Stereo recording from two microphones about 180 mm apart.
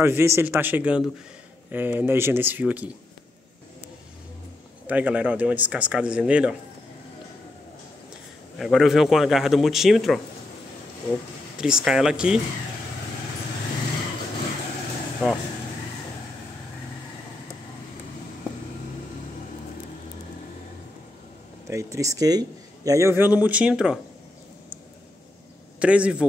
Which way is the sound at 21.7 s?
15° right (ahead or behind).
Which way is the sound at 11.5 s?
5° right (ahead or behind).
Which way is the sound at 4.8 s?
10° right (ahead or behind).